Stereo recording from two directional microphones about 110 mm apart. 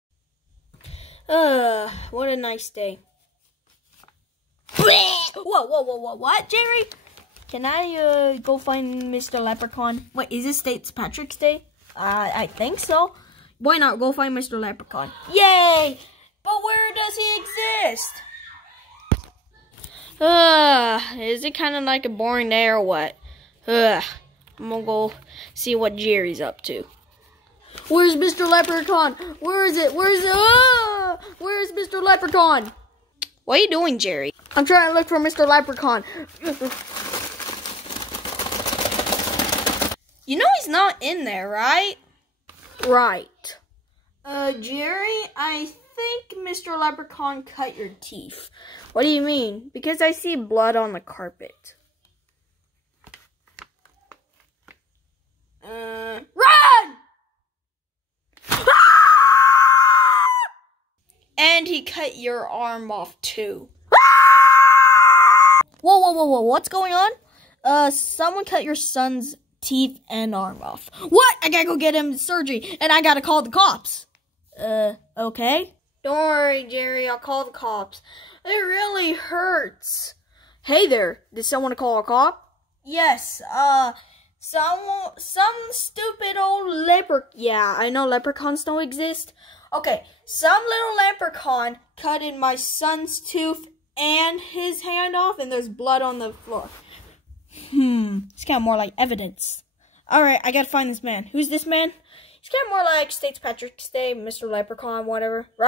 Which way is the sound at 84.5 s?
70° left (ahead or behind).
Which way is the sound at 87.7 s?
40° left (ahead or behind).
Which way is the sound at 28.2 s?
30° left (ahead or behind).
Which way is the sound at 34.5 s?
35° left (ahead or behind).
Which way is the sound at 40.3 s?
Centre (ahead or behind).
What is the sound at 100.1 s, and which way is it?
A woman's voice, 90° left.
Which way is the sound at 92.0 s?
60° left (ahead or behind).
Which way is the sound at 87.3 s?
65° left (ahead or behind).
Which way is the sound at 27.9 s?
45° left (ahead or behind).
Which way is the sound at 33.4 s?
5° right (ahead or behind).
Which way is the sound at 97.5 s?
60° left (ahead or behind).